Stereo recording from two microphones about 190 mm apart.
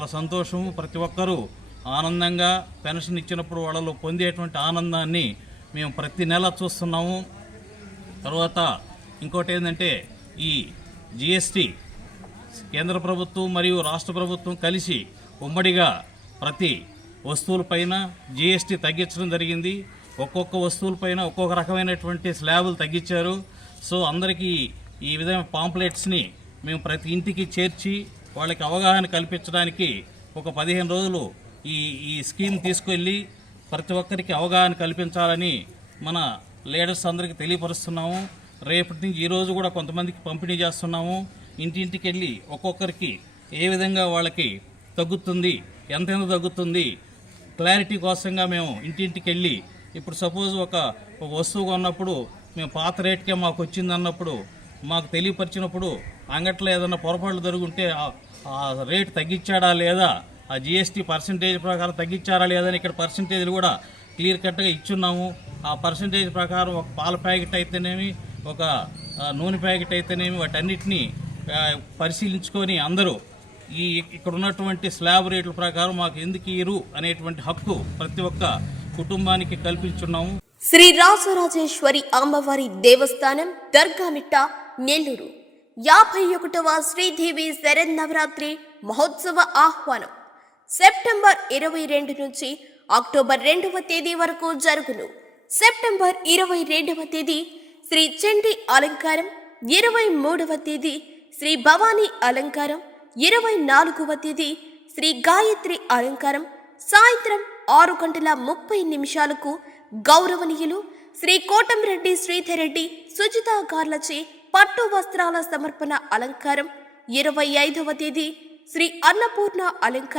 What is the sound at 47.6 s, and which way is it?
A man's voice, 30° right (ahead or behind).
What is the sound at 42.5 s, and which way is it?
A man's voice, 30° right (ahead or behind).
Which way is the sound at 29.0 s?
Centre (ahead or behind).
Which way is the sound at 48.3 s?
Centre (ahead or behind).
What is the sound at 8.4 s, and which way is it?
Speech, centre (ahead or behind).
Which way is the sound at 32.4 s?
Centre (ahead or behind).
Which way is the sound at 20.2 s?
Centre (ahead or behind).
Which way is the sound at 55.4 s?
Centre (ahead or behind).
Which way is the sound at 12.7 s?
Centre (ahead or behind).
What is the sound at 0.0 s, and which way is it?
Speech, centre (ahead or behind).